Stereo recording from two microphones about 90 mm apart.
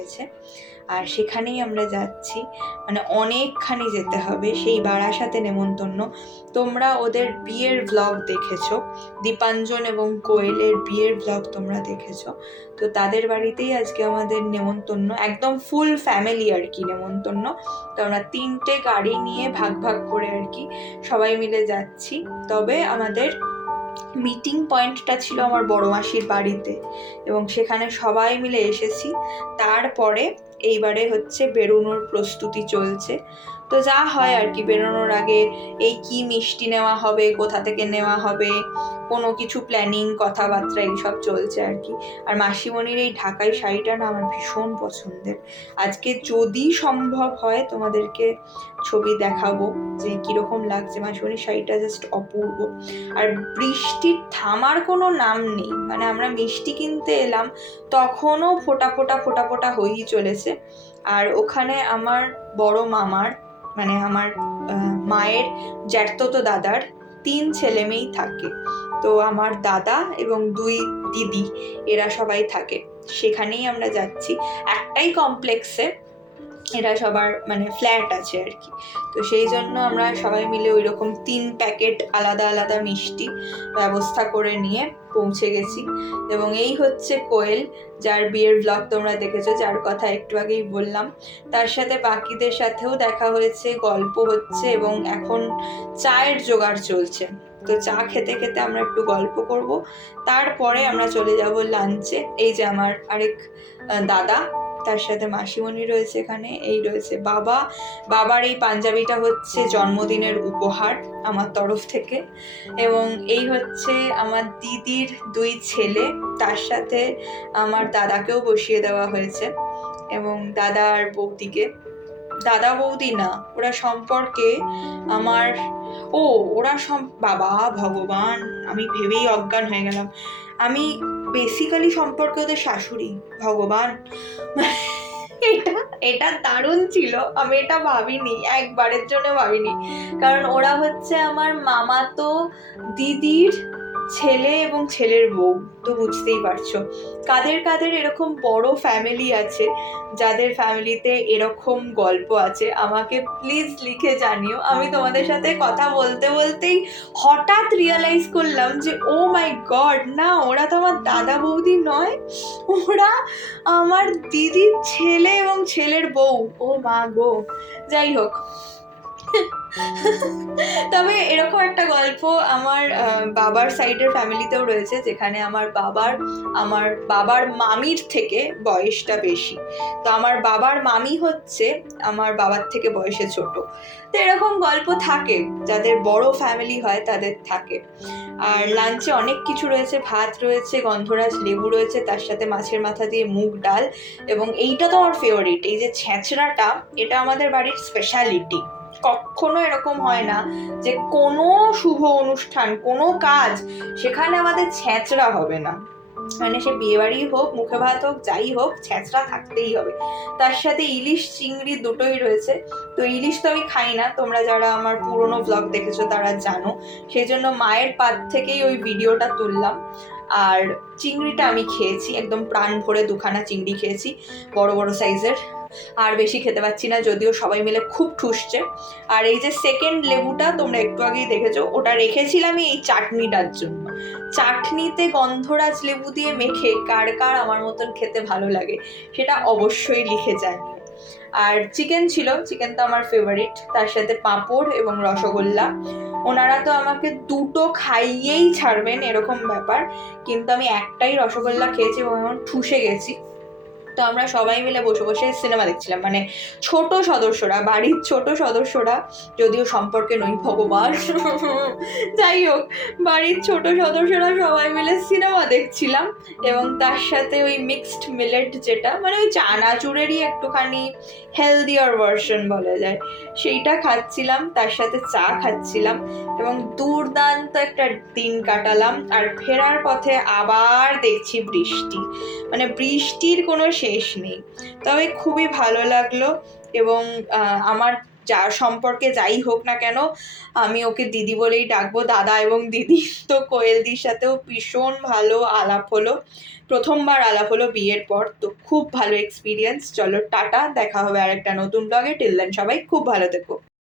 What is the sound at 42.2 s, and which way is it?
Speech, 50° right (ahead or behind).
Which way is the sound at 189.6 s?
50° right (ahead or behind).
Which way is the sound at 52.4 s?
Centre (ahead or behind).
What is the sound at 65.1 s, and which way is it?
Speech, 45° right (ahead or behind).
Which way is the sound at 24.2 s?
55° right (ahead or behind).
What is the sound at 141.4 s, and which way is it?
A woman's voice, 35° right (ahead or behind).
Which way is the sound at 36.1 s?
40° right (ahead or behind).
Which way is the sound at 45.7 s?
60° right (ahead or behind).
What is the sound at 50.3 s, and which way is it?
Speech, 60° right (ahead or behind).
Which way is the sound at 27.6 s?
45° right (ahead or behind).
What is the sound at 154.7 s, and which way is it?
A woman's voice, 90° right.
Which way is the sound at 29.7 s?
70° right (ahead or behind).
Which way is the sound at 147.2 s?
50° right (ahead or behind).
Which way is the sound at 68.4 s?
Centre (ahead or behind).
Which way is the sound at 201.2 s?
30° right (ahead or behind).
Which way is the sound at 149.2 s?
45° right (ahead or behind).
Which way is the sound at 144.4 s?
50° right (ahead or behind).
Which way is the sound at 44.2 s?
Centre (ahead or behind).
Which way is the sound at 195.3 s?
50° right (ahead or behind).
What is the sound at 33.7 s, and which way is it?
Speech, 45° right (ahead or behind).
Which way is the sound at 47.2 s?
80° right.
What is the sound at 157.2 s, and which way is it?
Speech, 55° right (ahead or behind).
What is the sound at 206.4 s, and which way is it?
A woman's voice, 40° right (ahead or behind).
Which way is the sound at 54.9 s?
35° right (ahead or behind).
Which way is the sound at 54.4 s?
50° right (ahead or behind).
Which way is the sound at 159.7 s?
75° right (ahead or behind).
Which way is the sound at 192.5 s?
40° right (ahead or behind).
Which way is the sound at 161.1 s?
60° right (ahead or behind).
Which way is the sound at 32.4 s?
Centre (ahead or behind).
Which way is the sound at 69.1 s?
45° right (ahead or behind).